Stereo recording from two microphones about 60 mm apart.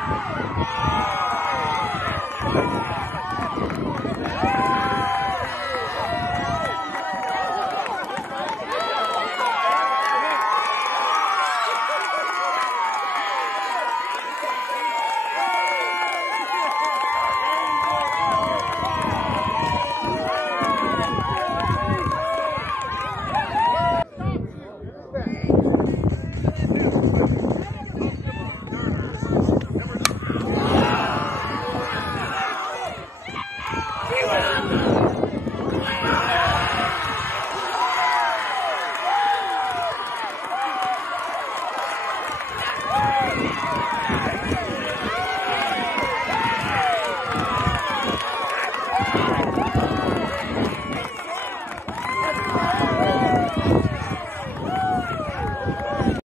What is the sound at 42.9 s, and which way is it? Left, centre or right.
Run, left.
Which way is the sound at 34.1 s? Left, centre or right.
Left.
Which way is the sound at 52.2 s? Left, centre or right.
Left.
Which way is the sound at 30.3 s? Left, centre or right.
Left.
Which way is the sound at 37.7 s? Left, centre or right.
Left.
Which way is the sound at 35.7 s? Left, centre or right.
Left.